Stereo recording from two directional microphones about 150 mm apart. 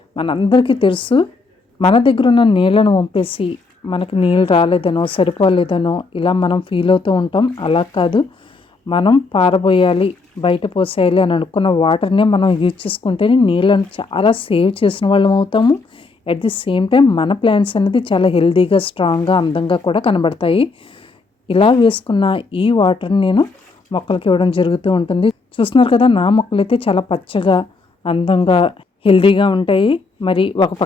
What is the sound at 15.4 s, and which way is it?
A woman's voice, 35° left (ahead or behind).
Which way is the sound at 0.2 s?
35° left (ahead or behind).